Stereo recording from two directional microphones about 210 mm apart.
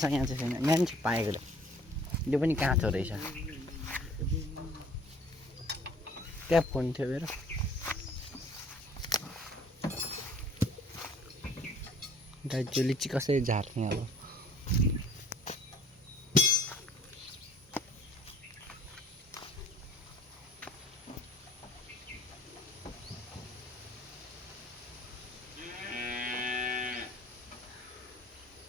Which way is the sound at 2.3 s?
5° right (ahead or behind).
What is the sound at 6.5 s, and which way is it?
Speech, 5° right (ahead or behind).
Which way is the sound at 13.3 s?
35° right (ahead or behind).